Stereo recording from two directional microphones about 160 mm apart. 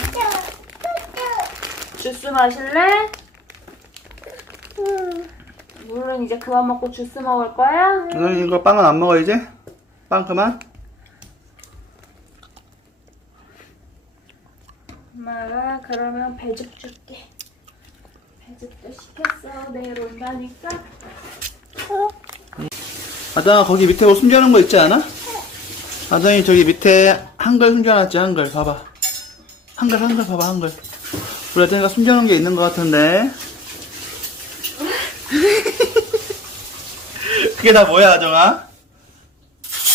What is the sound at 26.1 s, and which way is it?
Speech, 50° left (ahead or behind).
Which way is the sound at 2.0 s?
10° left (ahead or behind).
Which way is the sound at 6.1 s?
15° left (ahead or behind).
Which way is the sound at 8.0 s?
10° right (ahead or behind).